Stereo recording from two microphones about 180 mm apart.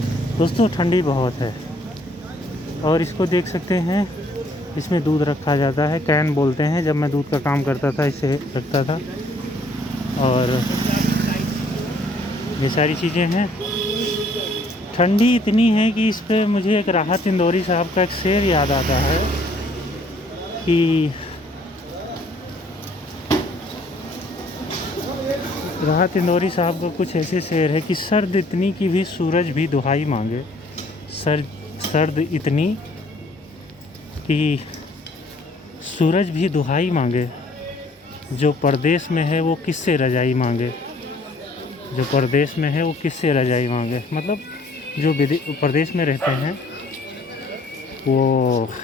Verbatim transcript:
दोस्तों ठंडी बहुत है। और इसको देख सकते हैं, इसमें दूध रखा जाता है, कैन बोलते हैं। जब मैं दूध का काम करता था इसे रखता था। और ये सारी चीज़ें हैं। ठंडी इतनी है कि इस पे मुझे एक राहत इंदौरी साहब का एक शेर याद आता है कि राहत इंदौरी साहब का कुछ ऐसे शेर है कि सर्द इतनी कि भी सूरज भी दुहाई मांगे। सर्द सर्द इतनी कि सूरज भी दुहाई मांगे, जो परदेश में है वो किससे रजाई मांगे। जो परदेश में है वो किससे रजाई मांगे, मतलब जो परदेश में रहते हैं वो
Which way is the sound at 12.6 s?
35° left (ahead or behind).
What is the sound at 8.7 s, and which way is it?
Speech, 30° left (ahead or behind).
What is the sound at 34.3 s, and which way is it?
Speech, 40° left (ahead or behind).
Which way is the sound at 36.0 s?
40° left (ahead or behind).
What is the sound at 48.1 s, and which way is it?
Speech, 55° left (ahead or behind).